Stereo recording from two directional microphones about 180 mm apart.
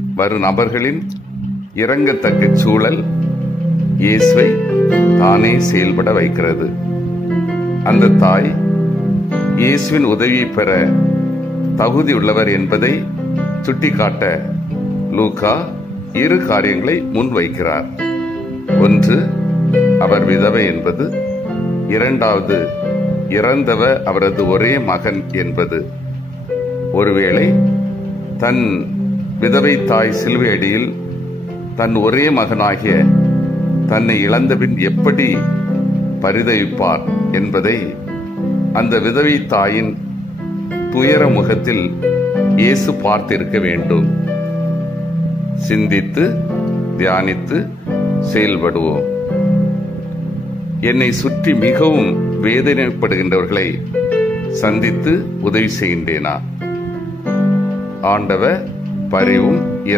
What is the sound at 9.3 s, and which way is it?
Music, 5° left (ahead or behind).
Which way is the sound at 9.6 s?
15° left (ahead or behind).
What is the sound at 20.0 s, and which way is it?
A man's voice, 15° left (ahead or behind).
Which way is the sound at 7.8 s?
15° left (ahead or behind).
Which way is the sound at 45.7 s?
10° left (ahead or behind).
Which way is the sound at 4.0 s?
15° left (ahead or behind).